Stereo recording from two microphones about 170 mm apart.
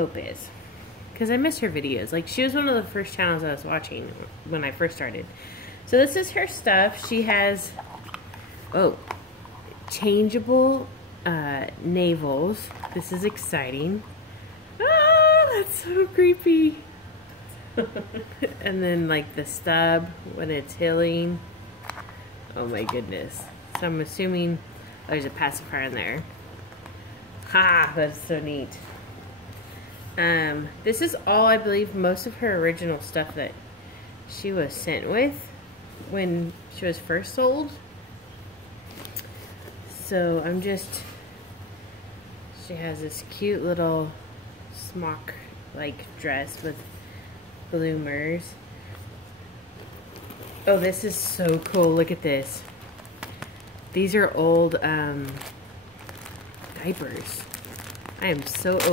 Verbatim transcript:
Hope is. Because I miss her videos. Like, she was one of the first channels I was watching when I first started. So this is her stuff. She has, oh, changeable uh, navels. This is exciting. Ah, that's so creepy. And then like the stub when it's healing. Oh my goodness. So I'm assuming oh, there's a pacifier in there. Ha, that's so neat. Um, this is all, I believe, most of her original stuff that she was sent with when she was first sold. So I'm just, she has this cute little smock like dress with bloomers. Oh, this is so cool. Look at this. These are old um, diapers. I am so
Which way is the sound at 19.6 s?
70° left (ahead or behind).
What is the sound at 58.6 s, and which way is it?
A woman's voice, 70° left (ahead or behind).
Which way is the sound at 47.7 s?
65° left (ahead or behind).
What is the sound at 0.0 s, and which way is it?
Speech, 55° left (ahead or behind).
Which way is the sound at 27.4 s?
70° left (ahead or behind).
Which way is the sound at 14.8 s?
70° left (ahead or behind).